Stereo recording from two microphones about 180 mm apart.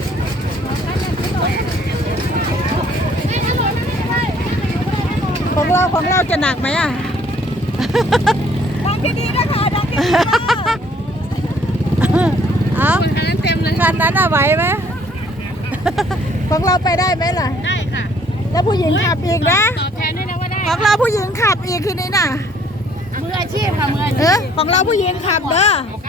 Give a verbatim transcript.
ของเราของเราจะหนักไหมอ่ะดังดีๆนะคะดังดีๆเอาคันนั้นเต็มเลยคันนั้นเอาไหวไหมของเราไปได้ไหมล่ะได้ค่ะแล้วผู้หญิงขับอีกนะตอบแทนด้วยนะว่าได้ของเราผู้หญิงขับอีกคืนนี้น่ะมืออาชีพค่ะมืออาชีพของเราผู้หญิงขับเด้อ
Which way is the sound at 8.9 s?
35° left (ahead or behind).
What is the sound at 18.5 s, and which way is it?
Speech, 20° left (ahead or behind).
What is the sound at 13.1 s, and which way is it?
Vehicle, 70° left (ahead or behind).